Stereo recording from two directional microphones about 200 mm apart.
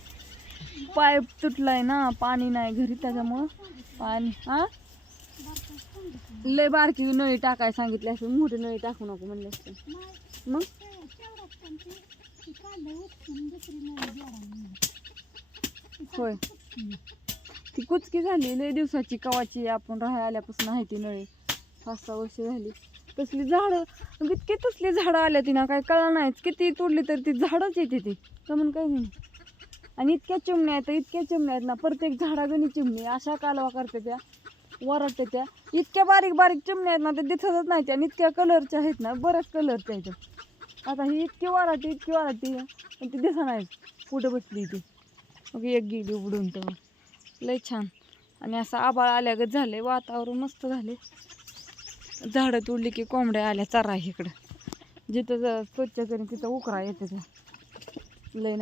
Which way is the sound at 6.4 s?
15° right (ahead or behind).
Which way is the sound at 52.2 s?
Centre (ahead or behind).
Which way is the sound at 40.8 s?
15° right (ahead or behind).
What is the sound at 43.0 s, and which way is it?
Speech, 10° right (ahead or behind).